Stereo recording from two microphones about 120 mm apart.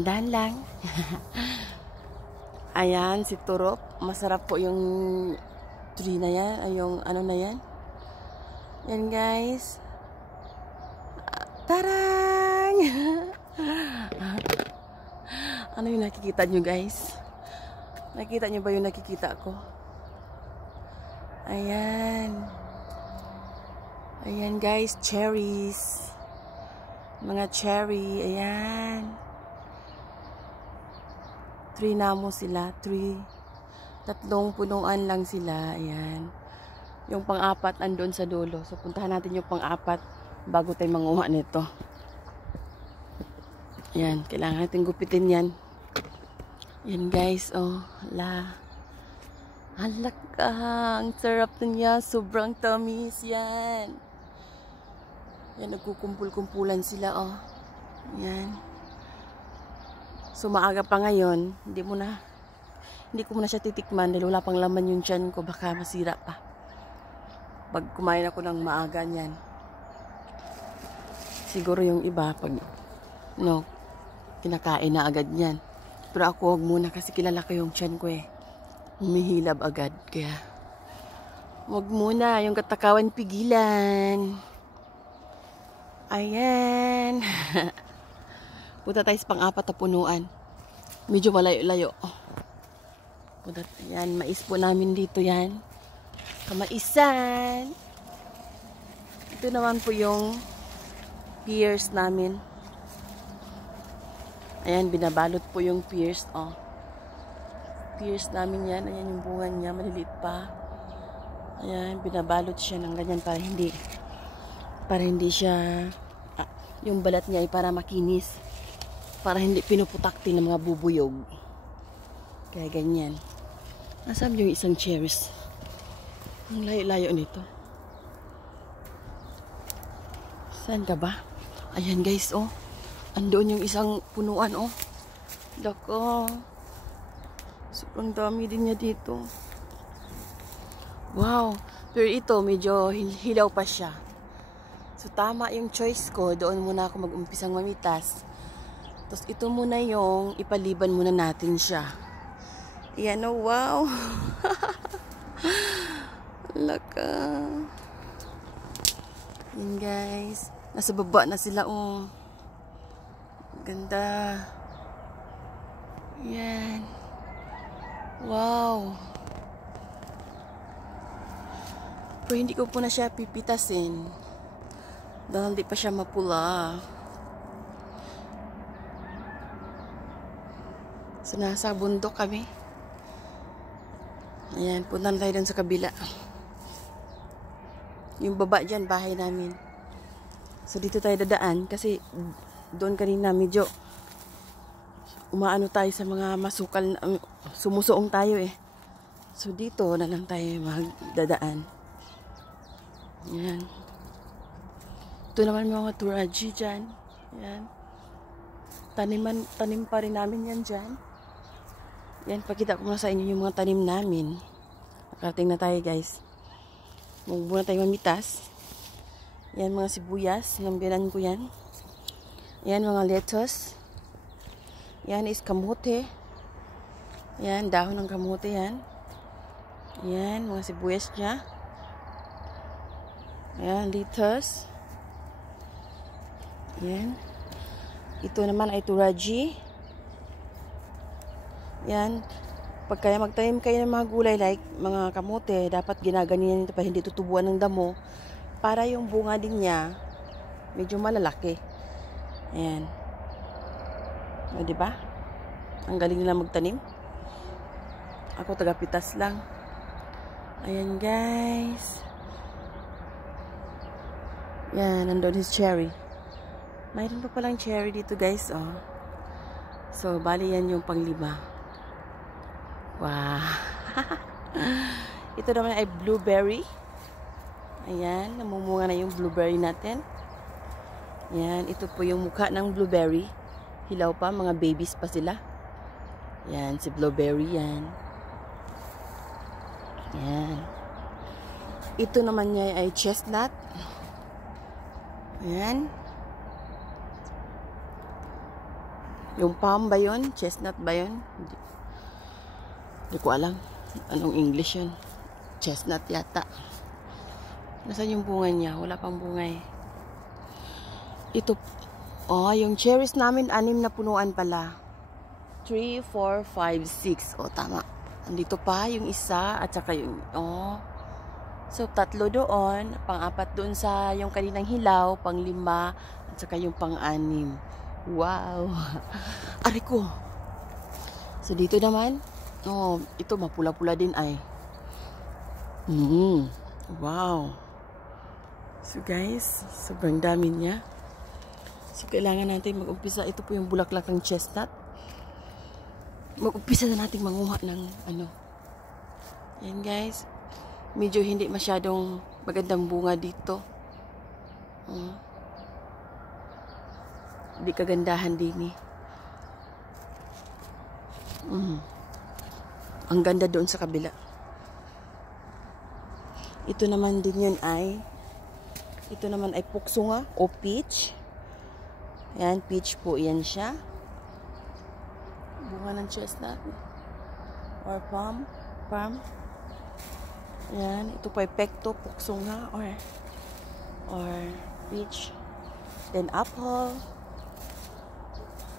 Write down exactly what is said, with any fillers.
Dahan lang. Ayan, si Turok. Masarap po yung tree na yan. Ay, yung ano na yan. Yan, guys. Tarang! Ano yung nakikita nyo, guys? Nakikita nyo ba yung nakikita ko? Ayan. Ayan, guys. Cherries. Mga cherry. Ayan. Three namo sila. Three. Tatlong punuan lang sila. Ayan. Yung pang-apat andun sa dulo. So, puntahan natin yung pang-apat bago tayo manguha nito. Ayan. Kailangan natin gupitin yan. Ayan, guys. Oh, la. Halaka. Ang sarap niya. Sobrang tamis. Yan. Yan. Nagkukumpul-kumpulan sila. Oh. Ayan. So, maaga pa ngayon, hindi mo na, hindi ko muna siya titikman dahil wala pang laman yung tiyan ko, baka masira pa. Pag kumain ako ng maaga niyan. Siguro yung iba, pag, no, kinakain na agad niyan. Pero ako, wag muna kasi kilala ko yung tiyan ko eh. Humihilab agad, kaya, wag muna, yung katakawan pigilan. Ayan. Punta tayo sa pang-apat na punuan. Medyo malayo-layo. Punta tayo. Yan, mais po namin dito yan. Kamaisan. Ito naman po yung pears namin. Ayan, binabalot po yung pears. Oh. Pears namin yan. Ayan yung bunga niya. Maliliit pa. Ayan, binabalot siya ng ganyan para hindi para hindi siya ah, yung balat niya ay para makinis. Para hindi pinuputakti ng mga bubuyog. Kaya ganyan. Nasaan yung isang cherries? Ang layo-layo nito. Saan ka ba? Ayan, guys, oh. Andoon yung isang punuan, oh. Dako. Sobrang dami din niya dito. Wow. Pero ito, medyo hilaw pa siya. So, tama yung choice ko. Doon muna ako mag-umpisang mamitas. Tapos ito muna yung ipaliban muna natin siya. Ayan, oh, wow. Laka. Yan, guys. Nasa baba na sila, oh. Ganda. Yan. Wow. Pero hindi ko po na siya pipitasin. Dahil hindi pa siya mapula. So, nasa bundok kami. Ayan, punta tayo dun sa kabila. Yung baba dyan, bahay namin. So, dito tayo dadaan. Kasi, doon kanina medyo umaano tayo sa mga masukal na, sumusuong tayo eh. So dito na lang tayo magdadaan. Yan. Ito naman mga turaji dyan. Yan. Taniman, tanim pa rin namin yan dyan. Yan, pakita ko na sa inyo yung mga tanim namin. Nakarating na tayo guys. Magbubuo na tayo mamitas. Yan mga sibuyas. Nambilan ko yan. Yan mga lettuce. Yan is kamote. Yan, dahon ng kamote yan. Yan, mga sibuyas niya. Yan, lettuce. Yan. Ito naman ay turaji. Yan. Pag kaya magtanim kayo ng mga gulay like mga kamote, dapat ginaganyan ito para hindi tutubuan ng damo. Para yung bunga din niya, medyo malalaki. Ayan. O, diba? Ang galing nila magtanim. Ako tagapitas lang. Ayan guys. Yan, nandun his cherry. Mayroon pa palang cherry dito guys, oh. So, bali yan yung panglima. Wow. Ito naman ay blueberry. Ayan, namumunga na yung blueberry natin. Ayan, ito po yung mukha ng blueberry. Hilaw pa, mga babies pa sila. Ayan, si blueberry yan. Ayan. Ito naman niya ay chestnut. Ayan. Yung palm ba yun? Chestnut ba yun? Hindi, hindi ko alam. Anong English yun? Chestnut yata. Nasaan yung bunga niya? Wala pang bunga eh. Ito. Oh, yung cherries namin, anim na punuan pala. three, four, five, six. Oh, tama. Andito pa yung isa at saka yung... Oh. So, tatlo doon. Pang-apat doon sa yung kaninang hilaw. Pang-lima. At saka yung pang-anim. Wow. Ari ko. So, dito naman. Oh, ito mapula-pula din ay. Mm. Wow. So, guys. Sobrang dami niya. So, kailangan natin mag-umpisa. Ito po yung bulaklak ng chestnut. Mag-umpisa na natin manguha ng ano. Yan, guys. Medyo hindi masyadong magandang bunga dito. Hmm. Hindi kagandahan din eh. Mm. Ang ganda doon sa kabila. Ito naman din yan ay ito naman ay puksunga o peach. Yan, peach po yan siya. Bunga ng chestnut or palm. Palm. Yan, ito po ay pekto, puksunga or or peach. Then apple.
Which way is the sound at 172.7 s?
25° right (ahead or behind).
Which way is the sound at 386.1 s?
20° right (ahead or behind).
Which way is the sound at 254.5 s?
15° left (ahead or behind).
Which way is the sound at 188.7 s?
30° right (ahead or behind).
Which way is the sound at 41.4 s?
20° left (ahead or behind).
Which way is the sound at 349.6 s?
Centre (ahead or behind).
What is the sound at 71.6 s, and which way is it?
Speech, 15° left (ahead or behind).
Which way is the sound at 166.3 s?
10° right (ahead or behind).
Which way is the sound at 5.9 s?
45° right (ahead or behind).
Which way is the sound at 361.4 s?
20° right (ahead or behind).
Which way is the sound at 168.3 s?
5° right (ahead or behind).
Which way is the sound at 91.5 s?
40° left (ahead or behind).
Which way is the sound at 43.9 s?
15° left (ahead or behind).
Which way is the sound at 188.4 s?
10° right (ahead or behind).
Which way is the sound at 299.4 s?
25° left (ahead or behind).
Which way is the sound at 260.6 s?
15° right (ahead or behind).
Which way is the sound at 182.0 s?
Centre (ahead or behind).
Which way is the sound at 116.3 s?
55° left (ahead or behind).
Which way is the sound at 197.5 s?
15° right (ahead or behind).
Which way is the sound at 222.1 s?
5° left (ahead or behind).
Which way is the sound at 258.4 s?
15° right (ahead or behind).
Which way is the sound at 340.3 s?
45° left (ahead or behind).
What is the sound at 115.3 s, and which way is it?
Speech, 80° left.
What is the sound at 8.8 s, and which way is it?
Speech, 30° right (ahead or behind).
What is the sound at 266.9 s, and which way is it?
Speech, 15° right (ahead or behind).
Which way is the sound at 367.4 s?
25° left (ahead or behind).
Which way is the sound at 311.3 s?
45° left (ahead or behind).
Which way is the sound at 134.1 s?
15° right (ahead or behind).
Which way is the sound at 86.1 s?
20° right (ahead or behind).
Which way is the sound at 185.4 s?
20° left (ahead or behind).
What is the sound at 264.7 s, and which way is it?
Speech, 30° right (ahead or behind).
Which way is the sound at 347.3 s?
35° left (ahead or behind).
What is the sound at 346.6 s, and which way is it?
A woman's voice, centre (ahead or behind).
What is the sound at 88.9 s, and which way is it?
Speech, 60° left (ahead or behind).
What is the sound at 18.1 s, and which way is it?
Speech, 15° right (ahead or behind).